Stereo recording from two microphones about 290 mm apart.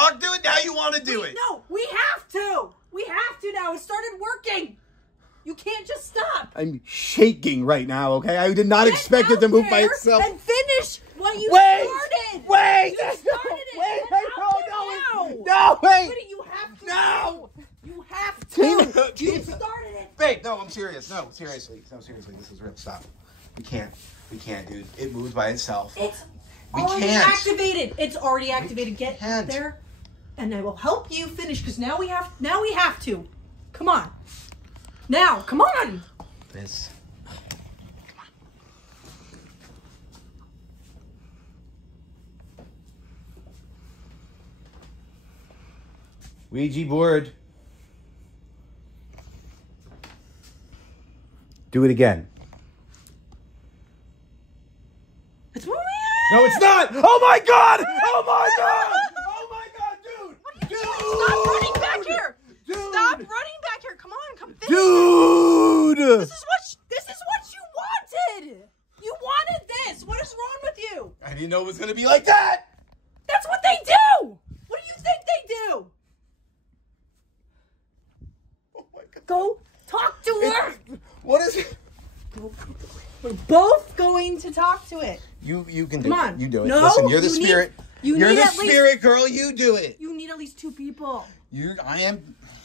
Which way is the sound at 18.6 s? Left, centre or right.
Left.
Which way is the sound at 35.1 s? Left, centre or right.
Centre.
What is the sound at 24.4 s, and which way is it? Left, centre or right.
A woman's voice, centre.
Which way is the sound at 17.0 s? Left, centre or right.
Left.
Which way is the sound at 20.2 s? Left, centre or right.
Centre.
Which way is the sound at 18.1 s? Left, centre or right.
Centre.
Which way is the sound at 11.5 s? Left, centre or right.
Centre.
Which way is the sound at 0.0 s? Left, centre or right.
Centre.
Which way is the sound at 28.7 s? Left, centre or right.
Centre.